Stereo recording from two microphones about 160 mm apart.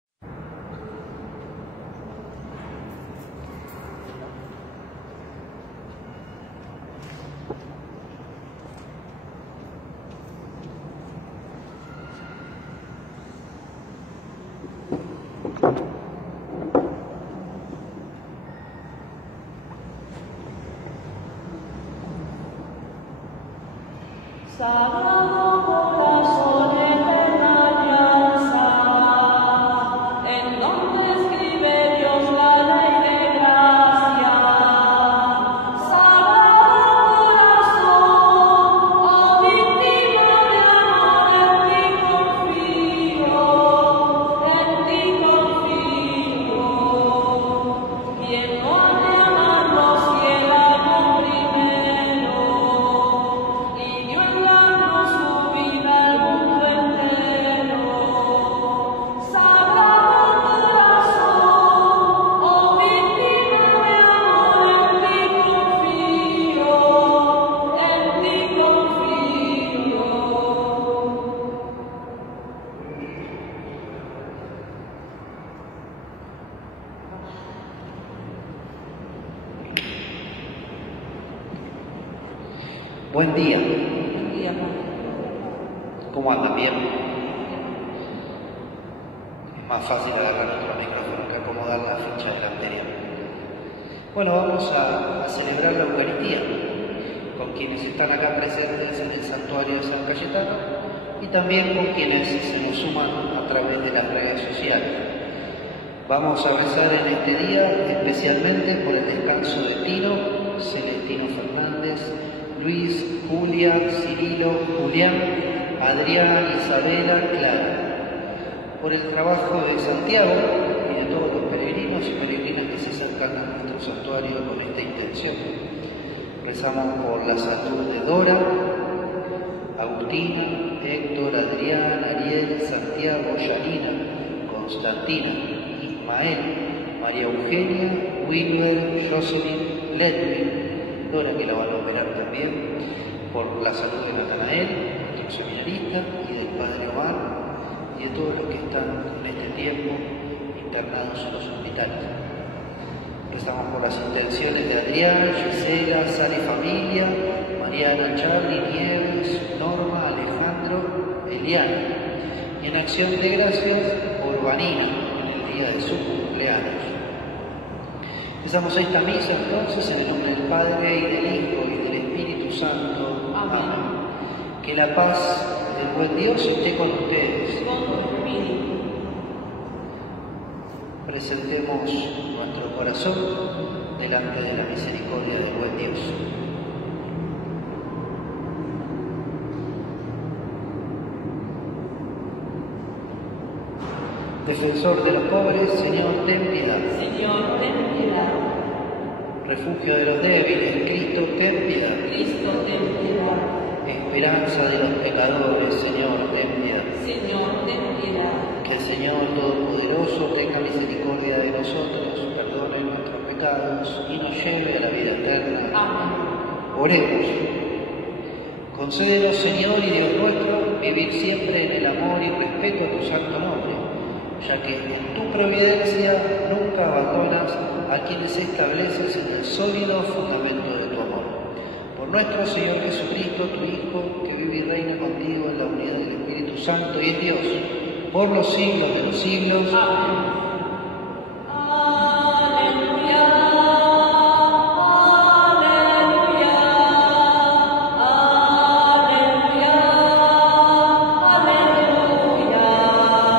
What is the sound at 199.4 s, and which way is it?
A man's voice, 40° left (ahead or behind).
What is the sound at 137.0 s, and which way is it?
A man's voice, 40° left (ahead or behind).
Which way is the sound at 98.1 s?
35° left (ahead or behind).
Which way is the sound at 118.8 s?
40° left (ahead or behind).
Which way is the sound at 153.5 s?
40° left (ahead or behind).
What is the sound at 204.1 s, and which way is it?
A man's voice, 40° left (ahead or behind).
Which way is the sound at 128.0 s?
35° left (ahead or behind).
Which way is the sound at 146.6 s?
35° left (ahead or behind).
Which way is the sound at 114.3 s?
40° left (ahead or behind).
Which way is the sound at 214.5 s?
35° left (ahead or behind).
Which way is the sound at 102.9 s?
35° left (ahead or behind).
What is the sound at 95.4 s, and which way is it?
A man's voice, 40° left (ahead or behind).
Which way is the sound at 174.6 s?
35° left (ahead or behind).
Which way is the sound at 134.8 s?
40° left (ahead or behind).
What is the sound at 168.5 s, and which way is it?
A man's voice, 35° left (ahead or behind).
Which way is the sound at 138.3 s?
40° left (ahead or behind).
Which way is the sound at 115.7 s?
35° left (ahead or behind).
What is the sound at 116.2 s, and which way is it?
A man's voice, 35° left (ahead or behind).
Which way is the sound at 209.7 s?
40° left (ahead or behind).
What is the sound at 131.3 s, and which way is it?
Mantra, 35° left (ahead or behind).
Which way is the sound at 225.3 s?
35° left (ahead or behind).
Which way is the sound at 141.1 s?
40° left (ahead or behind).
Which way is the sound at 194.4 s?
40° left (ahead or behind).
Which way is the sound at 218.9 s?
35° left (ahead or behind).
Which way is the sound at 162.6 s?
35° left (ahead or behind).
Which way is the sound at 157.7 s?
40° left (ahead or behind).